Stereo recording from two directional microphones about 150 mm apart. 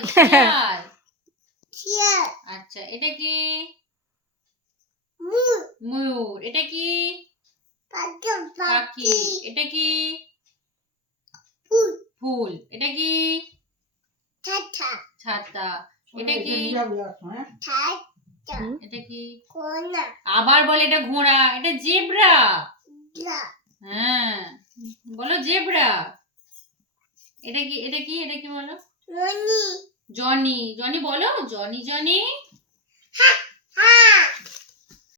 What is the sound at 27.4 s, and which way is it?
A woman's voice, 45° right (ahead or behind).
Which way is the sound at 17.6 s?
25° right (ahead or behind).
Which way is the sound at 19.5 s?
25° right (ahead or behind).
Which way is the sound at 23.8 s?
45° right (ahead or behind).